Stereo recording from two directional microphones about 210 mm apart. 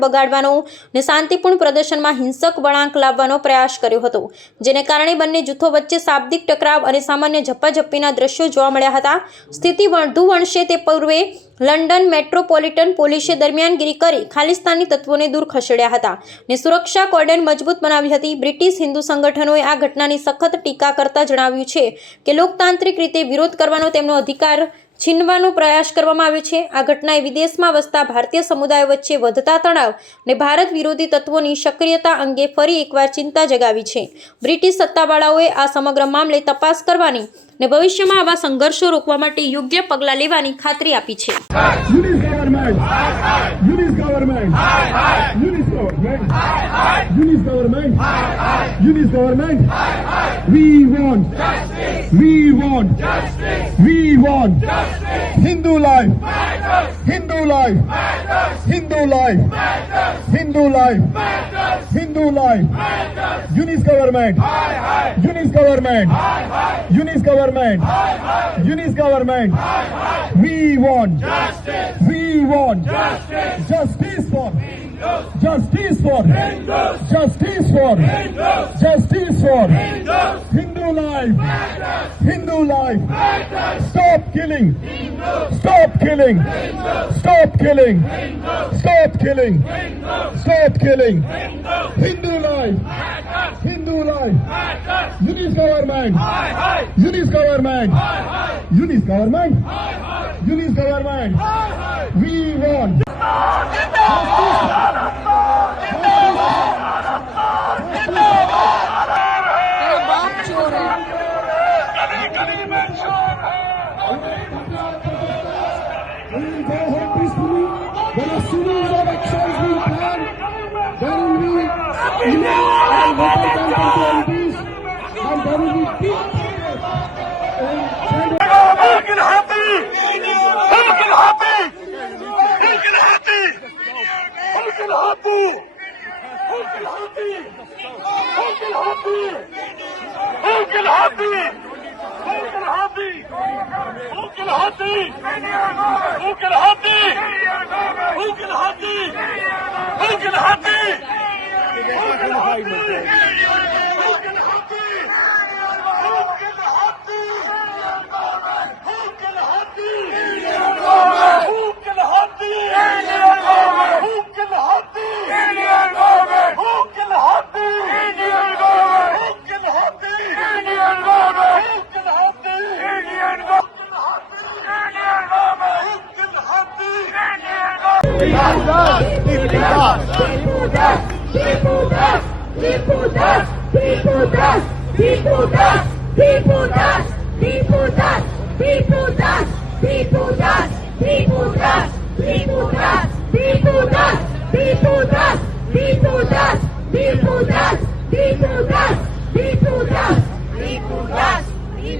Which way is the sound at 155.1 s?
20° left (ahead or behind).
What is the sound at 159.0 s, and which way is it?
Chatter, 35° left (ahead or behind).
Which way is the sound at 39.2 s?
20° left (ahead or behind).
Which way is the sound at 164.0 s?
50° right (ahead or behind).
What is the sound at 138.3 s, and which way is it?
A man's voice, centre (ahead or behind).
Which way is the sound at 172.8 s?
5° left (ahead or behind).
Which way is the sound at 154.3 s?
45° left (ahead or behind).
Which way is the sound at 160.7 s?
Centre (ahead or behind).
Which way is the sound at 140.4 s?
25° left (ahead or behind).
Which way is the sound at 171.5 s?
55° right (ahead or behind).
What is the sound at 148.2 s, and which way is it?
A man's voice, 30° right (ahead or behind).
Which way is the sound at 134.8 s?
25° left (ahead or behind).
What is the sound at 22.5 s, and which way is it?
A woman's voice, centre (ahead or behind).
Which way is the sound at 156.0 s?
35° left (ahead or behind).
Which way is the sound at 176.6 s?
30° left (ahead or behind).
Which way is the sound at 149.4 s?
Centre (ahead or behind).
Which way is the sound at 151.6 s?
45° left (ahead or behind).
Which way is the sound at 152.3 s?
30° left (ahead or behind).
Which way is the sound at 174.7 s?
Centre (ahead or behind).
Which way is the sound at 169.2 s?
50° right (ahead or behind).